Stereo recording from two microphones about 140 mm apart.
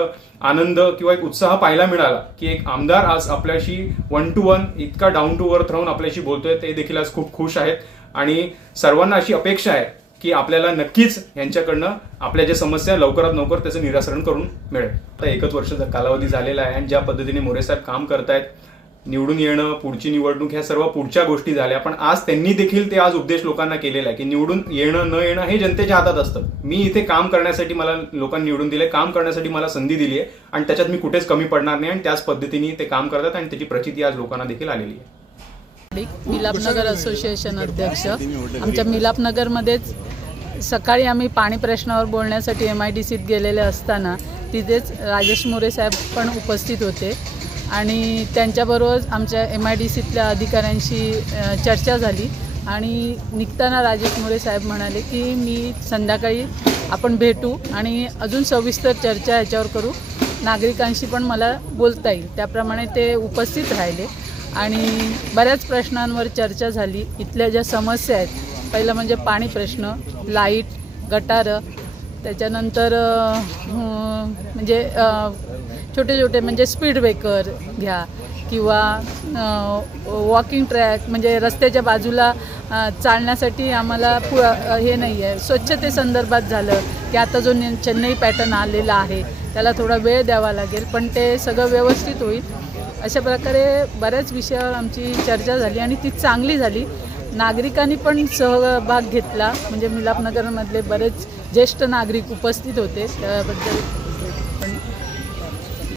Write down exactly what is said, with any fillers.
आनंद किंवा एक उत्साह पाहायला मिळाला की एक आमदार आज आपल्याशी वन टू वन इतका डाऊन टू अर्थ राहून आपल्याशी बोलतोय, ते देखील आज खूप खुश आहेत. आणि सर्वांना अशी अपेक्षा आहे की आपल्याला नक्कीच यांच्याकडनं आपल्या ज्या समस्या लवकरात लवकर त्याचं निराकरण करून मिळेल. आता एकच वर्षाचा कालावधी झालेला आहे आणि ज्या पद्धतीने मोरे साहेब काम करतायत, निवडून येणं, पुढची निवडणूक, ह्या सर्व पुढच्या गोष्टी झाल्या. पण आज त्यांनी देखील ते आज उपदेश लोकांना केलेला आहे की निवडून येणं न येणं हे जनतेच्या हातात असतं. मी इथे काम करण्यासाठी मला लोकांनी निवडून दिले, काम करण्यासाठी मला संधी दिली आहे आणि त्याच्यात मी कुठेच कमी पडणार नाही. आणि त्याच पद्धतीने ते काम करतात आणि त्याची प्रचिती आज लोकांना देखील आलेली आहे. मिलापनगर असोसिएशन अध्यक्ष. आमच्या मिलापनगरमध्येच सकाळी आम्ही पाणी प्रश्नावर बोलण्यासाठी एम आय डी सीत गेलेले असताना तिथेच राजेश मोरे साहेब पण उपस्थित होते आणि त्यांच्याबरोबर आमच्या एम आय डी सीतल्या अधिकाऱ्यांशी चर्चा झाली. आणि निघताना राजेश मोरे साहेब म्हणाले की मी संध्याकाळी आपण भेटू आणि अजून सविस्तर चर्चा ह्याच्यावर करू, नागरिकांशी पण मला बोलता येईल. त्याप्रमाणे ते उपस्थित राहिले आणि बऱ्याच प्रश्नांवर चर्चा झाली. इथल्या ज्या समस्या आहेत, पहिलं म्हणजे पाणी प्रश्न, लाईट, गटारं, त्याच्यानंतर म्हणजे छोटे छोटे म्हणजे स्पीड ब्रेकर घ्या किंवा वॉकिंग ट्रॅक, म्हणजे रस्त्याच्या बाजूला चालण्यासाठी आम्हाला पु हे नाही आहे. स्वच्छतेसंदर्भात झालं की आता जो चेन्नई पॅटर्न आलेला आहे त्याला थोडा वेळ द्यावा लागेल, पण ते सगळं व्यवस्थित होईल. अशा प्रकारे बऱ्याच विषयावर आमची चर्चा झाली आणि ती चांगली झाली. नागरिकांनी पण सहभाग घेतला, म्हणजे मिलापनगरमधले बरेच ज्येष्ठ नागरिक उपस्थित होते, त्याबद्दल पण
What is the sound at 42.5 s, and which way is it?
Speech, 10° right (ahead or behind).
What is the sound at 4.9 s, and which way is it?
A man's voice, centre (ahead or behind).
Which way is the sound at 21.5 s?
Centre (ahead or behind).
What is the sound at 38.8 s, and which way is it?
Speech, 10° right (ahead or behind).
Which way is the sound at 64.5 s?
5° right (ahead or behind).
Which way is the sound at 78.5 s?
15° right (ahead or behind).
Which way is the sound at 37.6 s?
25° left (ahead or behind).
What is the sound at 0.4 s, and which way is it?
A man's voice, 5° left (ahead or behind).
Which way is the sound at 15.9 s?
Centre (ahead or behind).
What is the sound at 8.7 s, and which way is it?
A man's voice, centre (ahead or behind).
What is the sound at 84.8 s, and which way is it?
Speech, 20° right (ahead or behind).